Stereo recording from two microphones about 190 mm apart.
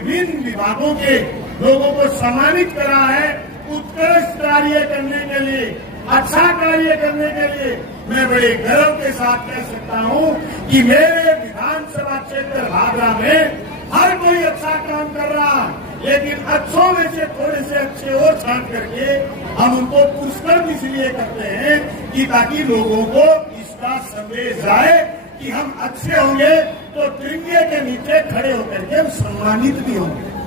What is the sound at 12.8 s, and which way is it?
Speech, 50° right (ahead or behind).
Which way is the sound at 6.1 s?
50° right (ahead or behind).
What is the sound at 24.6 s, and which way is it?
A man's voice, 50° right (ahead or behind).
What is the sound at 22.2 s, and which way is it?
A man's voice, 50° right (ahead or behind).